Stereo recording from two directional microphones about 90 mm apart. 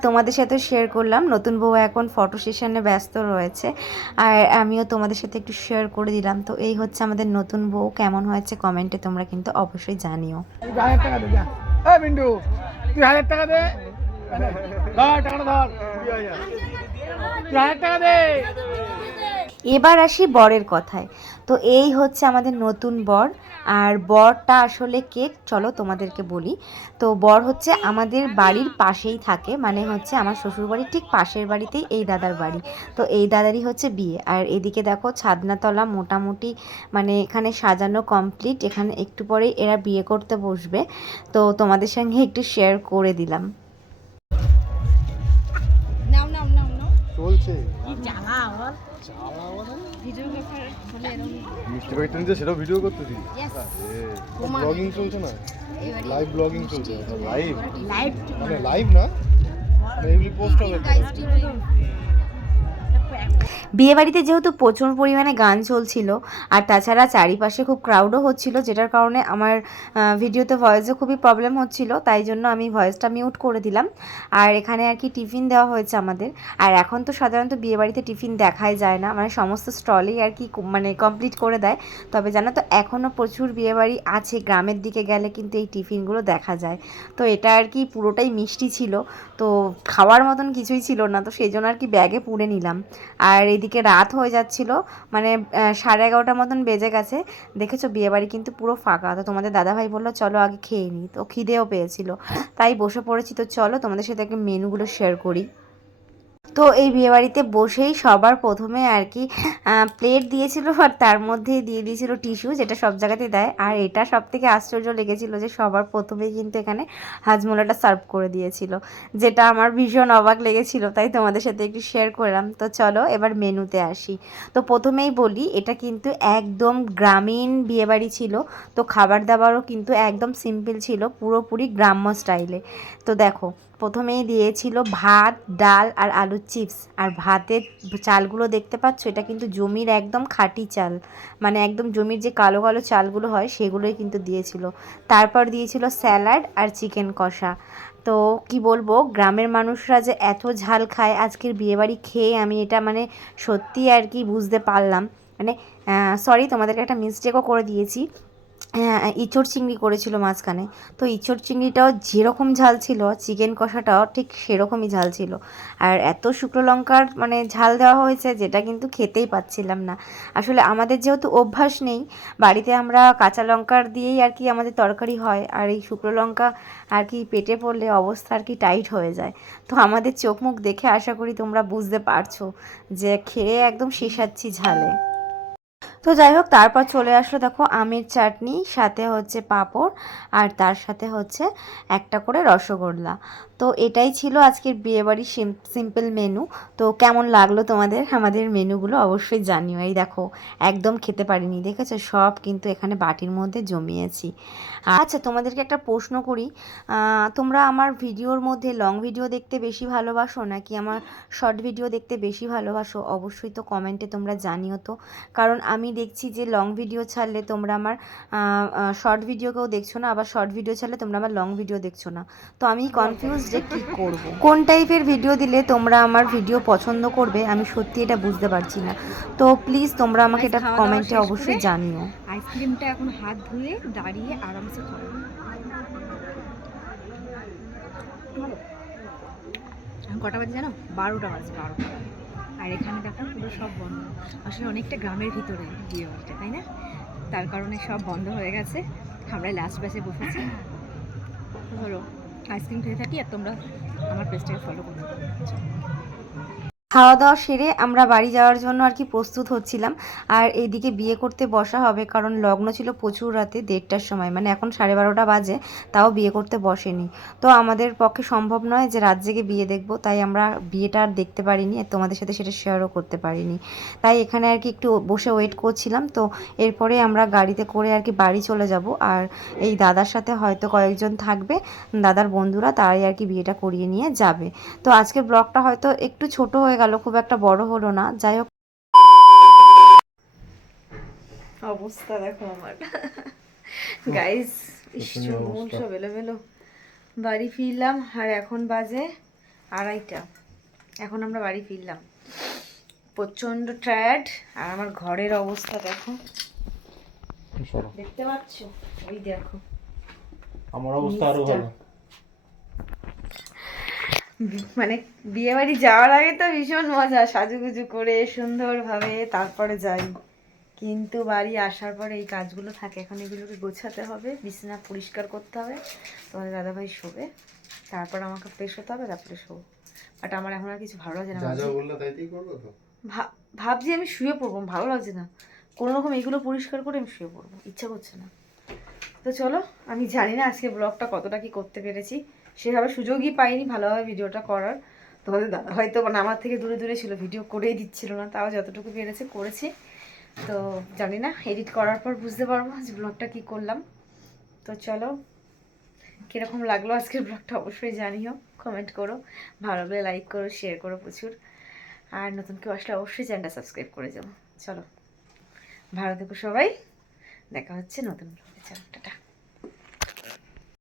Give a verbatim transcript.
তোমাদের সাথে শেয়ার করলাম। নতুন বউ এখন ফটো সেশনে ব্যস্ত রয়েছে, আর আমিও তোমাদের সাথে একটু শেয়ার করে দিলাম। তো এই হচ্ছে আমাদের নতুন বউ, কেমন হয়েছে কমেন্টে তোমরা কিন্তু অবশ্যই জানিও। হাজার টাকা দে, যা এ বিন্টু তুই হাজার টাকা দে, ধর টাকাটা ধর, তুই হাজার টাকা দে। এবার আসি বরের কথায়। তো এই হচ্ছে আমাদের নতুন বর, আর বরটা আসলে কে চলো তোমাদেরকে বলি। তো বর হচ্ছে আমাদের বাড়ির পাশেই থাকে, মানে হচ্ছে আমার শ্বশুরবাড়ির ঠিক পাশের বাড়িতেই এই দাদার বাড়ি। তো এই দাদারই হচ্ছে বিয়ে। আর এদিকে দেখো ছাদনাতলা মোটামুটি মানে এখানে সাজানো কমপ্লিট, এখানে একটু পরেই এরা বিয়ে করতে বসবে। তো তোমাদের সঙ্গে একটু শেয়ার করে দিলাম। চলছে মিষ্টি ভাই টেনছে সেটাও ভিডিও করতেছি, ব্লগিং চলছে না, লাইভ ব্লগিং চলছে, লাইভ লাইভ মানে লাইভ না মানে এগুলি পোস্ট হবে। বিয়ে বাড়িতে যেহেতু প্রচুর পরিমাণে গান চলছিল, আর তাছাড়া চারিপাশে খুব ক্রাউডও হচ্ছিল, যেটার কারণে আমার ভিডিওতে ভয়েসে খুবই প্রবলেম হচ্ছিল, তাই জন্য আমি ভয়েসটা মিউট করে দিলাম। আর এখানে আর কি টিফিন দেওয়া হয়েছে আমাদের। আর এখন তো সাধারণত বিয়ে বাড়িতে টিফিন দেখাই যায় না, মানে সমস্ত স্টলেই আর কি মানে কমপ্লিট করে দেয়। তবে জানো তো এখনও প্রচুর বিয়ে বাড়ি আছে, গ্রামের দিকে গেলে কিন্তু এই টিফিনগুলো দেখা যায়। তো এটা আর কি পুরোটাই মিষ্টি ছিল, তো খাওয়ার মতন কিছুই ছিল না, তো সেই জন্য আর কি ব্যাগে পুড়ে নিলাম। আর এদিকে রাত হয়ে যাচ্ছিল, মানে সাড়ে এগারোটার মতন বেজে গেছে। দেখেছো বিয়েবাড়ি কিন্তু পুরো ফাঁকা। তো তোমাদের দাদাভাই বললো চলো আগে খেয়ে নিই, তো খিদেও পেয়েছিল, তাই বসে পড়েছি। তো চলো তোমাদের সাথে একটা মেনুগুলো শেয়ার করি। তো এই বিয়েবাড়িতে বসেই সবার প্রথমে আর কি প্লেট দিয়েছিল, আর তার মধ্যে দিয়ে দিয়েছিল টিস্যু, যেটা সব জায়গাতে দেয়। আর এটা সব থেকে আশ্চর্য লেগেছিল যে সবার প্রথমেই কিন্তু এখানে হাজমোলাটা সার্ভ করে দিয়েছিল, যেটা আমার ভীষণ অবাক লেগেছিল, তাই তোমাদের সাথে একটু শেয়ার করলাম। তো চলো এবার মেনুতে আসি। তো প্রথমেই বলি এটা কিন্তু একদম গ্রামীণ বিয়েবাড়ি ছিল, তো খাবার দাবারও কিন্তু একদম সিম্পল ছিল, পুরোপুরি গ্রাম্য স্টাইলে। তো দেখো প্রথমেই দিয়েছিল ভাত, ডাল আর আলুর চিপস। আর ভাতের চালগুলো দেখতে পাচ্ছ, এটা কিন্তু জমির একদম খাঁটি চাল, মানে একদম জমির যে কালো কালো চালগুলো হয় সেগুলোই কিন্তু দিয়েছিল। তারপর দিয়েছিল স্যালাড আর চিকেন কষা। তো কি বলবো, গ্রামের মানুষরা যে এত ঝাল খায় আজকের বিয়েবাড়ি খেয়ে আমি এটা মানে সত্যি আর কি বুঝতে পারলাম। মানে সরি তোমাদেরকে একটা মিস্টেকও করে দিয়েছি, ইঁচড় চিংড়ি করেছিল মাঝখানে। তো ইঁচড় চিংড়িটাও যেরকম ঝাল ছিল, চিকেন কষাটাও ঠিক সেরকমই ঝাল ছিল। আর এত শুকনো লঙ্কার মানে ঝাল দেওয়া হয়েছে, যেটা কিন্তু খেতেই পাচ্ছিলাম না। আসলে আমাদের যেহেতু অভ্যাস নেই, বাড়িতে আমরা কাঁচা লঙ্কার দিয়েই আর কি আমাদের তরকারি হয়, আর এই শুকনো লঙ্কা আর কি পেটে পড়লে অবস্থা আর কি টাইট হয়ে যায়। তো আমাদের চোখ মুখ দেখে আশা করি তোমরা বুঝতে পারছো যে খেয়ে একদম শেষাচ্ছি ঝালে। তো যাই হোক, তারপর চলে আসলো দেখো আমের চাটনি, সাথে হচ্ছে পাঁপড়, আর তার সাথে হচ্ছে একটা করে রসগোল্লা। তো এটাই ছিল আজকের বিয়েবাড়ির সিম্পল মেনু। তো কেমন লাগলো তোমাদের আমাদের মেনুগুলো অবশ্যই জানিও। এই দেখো একদম খেতে পারিনি, দেখেছো সব কিন্তু এখানে বাটির মধ্যে জমিয়েছি। আচ্ছা, তোমাদেরকে একটা প্রশ্ন করি, তোমরা আমার ভিডিওর মধ্যে লং ভিডিও দেখতে বেশি ভালোবাসো নাকি আমার শর্ট ভিডিও দেখতে বেশি ভালোবাসো? অবশ্যই তো কমেন্টে তোমরা জানিও তো, কারণ আমি দেখছি যে লং ভিডিও ছাড়লে তোমরা আমার শর্ট ভিডিওকেও দেখছো না, আবার শর্ট ভিডিও ছাড়লে তোমরা আমার লং ভিডিও দেখছো না। তো আমি কনফিউজ যে কী করবো, কোন টাইপের ভিডিও দিলে তোমরা আমার ভিডিও পছন্দ করবে, আমি সত্যি এটা বুঝতে পারছি না। তো প্লিজ তোমরা আমাকে এটা কমেন্টে অবশ্যই জানিও। আইসক্রিমটা এখন হাত ধুয়ে দাঁড়িয়ে আরামসে খাবো। এখন কটা বাজে জানো? বারোটা বাজে, বারোটা। আর এখানে দেখো পুরো সব বন্ধ। আসলে অনেকটা গ্রামের ভিতরে বিয়ে বাড়িটা, তাই না? তার কারণে সব বন্ধ হয়ে গেছে। আমরা লাস্ট ব্যাচে বসেছি। ধরো আইসক্রিম খেতে থাকি আর তোমরা আমার পেজটাকে ফলো করো। খাওয়া দাওয়া সেরে আমরা বাড়ি যাওয়ার জন্য আর কি প্রস্তুত হচ্ছিলাম। আর এইদিকে বিয়ে করতে বসা হবে, কারণ লগ্ন ছিল প্রচুর রাতে দেড়টার সময়, মানে এখন সাড়ে বারোটা বাজে, তাও বিয়ে করতে বসেনি। তো আমাদের পক্ষে সম্ভব নয় যে রাত জেগে বিয়ে দেখবো, তাই আমরা বিয়েটা আর দেখতে পারিনি, তোমাদের সাথে সেটা শেয়ারও করতে পারিনি। তাই এখানে আর কি একটু বসে ওয়েট করছিলাম। তো এরপরে আমরা গাড়িতে করে আর কি বাড়ি চলে যাব। আর এই দাদার সাথে হয়তো কয়েকজন থাকবে, দাদার বন্ধুরা, তারাই আর কি বিয়েটা করিয়ে নিয়ে যাবে। তো আজকের ব্লগটা হয়তো একটু ছোট হয়ে গেল, খুব একটা বড় হলো না। যাই হোক, অবস্থা দেখো আমার গাইস, মন সব এলোমেলো। বাড়ি ফিরলাম আর এখন বাজে আড়াইটা। এখন আমরা বাড়ি ফিরলাম, প্রচন্ড টায়ার্ড। আর আমার ঘরের অবস্থা দেখো, দেখতে পাচ্ছ? ওই দেখো আমার অবস্থা আরো ভালো। মানে বিয়ে বাড়ি যাওয়ার আগে তো ভীষণ মজা, সাজুগুজু করে সুন্দরভাবে তারপরে যাই, কিন্তু বাড়ি আসার পরে এই কাজগুলো থাকে। এখন এগুলোকে গোছাতে হবে, বিছানা পরিষ্কার করতে হবে, তোমাদের দাদাভাই শোবে, তারপর আমাকে ফ্রেশ হতে হবে, তারপরে শোবো। বাট আমার এখন আর কিছু ভালো লাগছে না। ভাবছি আমি শুয়ে পড়বো, ভালো লাগছে না কোনো রকম। এগুলো পরিষ্কার করে আমি শুয়ে পড়বো, ইচ্ছা করছে না। তো চলো, আমি জানি না আজকে ব্লগটা কতটা কি করতে পেরেছি, সেভাবে সুযোগই পাইনি ভালোভাবে ভিডিওটা করার। তোমাদের দাদা হয়তো মানে আমার থেকে দূরে দূরে ছিল, ভিডিও করেই দিচ্ছিল না, তাও যতটুকু পেরেছে করেছি। তো জানি না, এডিট করার পর বুঝতে পারবো যে ব্লগটা কী করলাম। তো চলো, কীরকম লাগলো আজকের ব্লগটা অবশ্যই জানিও, কমেন্ট করো, ভালো লাগলে লাইক করো, শেয়ার করো প্রচুর। আর নতুন কেউ আসলে অবশ্যই চ্যানেলটা সাবস্ক্রাইব করে যাবো। চলো, ভালো থেকো সবাই, দেখা হচ্ছে নতুন ব্লগে। চলো, টাটা।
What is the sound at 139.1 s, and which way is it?
A woman's voice, 30° right (ahead or behind).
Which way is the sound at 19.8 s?
35° right (ahead or behind).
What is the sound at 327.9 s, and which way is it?
Speech, 10° left (ahead or behind).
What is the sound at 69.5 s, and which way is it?
A woman's voice, 40° right (ahead or behind).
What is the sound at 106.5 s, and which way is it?
A woman's voice, 40° right (ahead or behind).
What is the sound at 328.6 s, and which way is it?
A woman's voice, 30° left (ahead or behind).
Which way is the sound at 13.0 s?
20° left (ahead or behind).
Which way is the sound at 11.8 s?
5° left (ahead or behind).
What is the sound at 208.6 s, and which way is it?
A woman's voice, 35° right (ahead or behind).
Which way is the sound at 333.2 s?
Centre (ahead or behind).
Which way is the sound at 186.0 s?
30° right (ahead or behind).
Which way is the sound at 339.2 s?
30° left (ahead or behind).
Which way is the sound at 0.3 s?
40° right (ahead or behind).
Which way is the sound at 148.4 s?
35° right (ahead or behind).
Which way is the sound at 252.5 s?
35° left (ahead or behind).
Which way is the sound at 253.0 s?
50° left (ahead or behind).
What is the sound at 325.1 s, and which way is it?
A woman's voice, 30° left (ahead or behind).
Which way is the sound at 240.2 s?
40° left (ahead or behind).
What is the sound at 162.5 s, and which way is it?
A woman's voice, 40° right (ahead or behind).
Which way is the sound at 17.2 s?
10° left (ahead or behind).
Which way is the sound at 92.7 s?
40° right (ahead or behind).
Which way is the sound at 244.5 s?
50° left (ahead or behind).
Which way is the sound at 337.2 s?
5° left (ahead or behind).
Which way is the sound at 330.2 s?
25° left (ahead or behind).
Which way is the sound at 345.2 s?
25° left (ahead or behind).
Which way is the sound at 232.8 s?
50° left (ahead or behind).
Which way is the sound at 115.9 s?
35° right (ahead or behind).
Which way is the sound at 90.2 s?
30° right (ahead or behind).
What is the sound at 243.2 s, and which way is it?
Speech, 40° left (ahead or behind).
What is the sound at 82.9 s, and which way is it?
A woman's voice, 30° right (ahead or behind).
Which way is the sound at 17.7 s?
Centre (ahead or behind).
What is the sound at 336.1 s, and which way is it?
A woman's voice, 25° left (ahead or behind).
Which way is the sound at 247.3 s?
45° left (ahead or behind).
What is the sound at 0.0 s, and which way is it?
A woman's voice, 30° right (ahead or behind).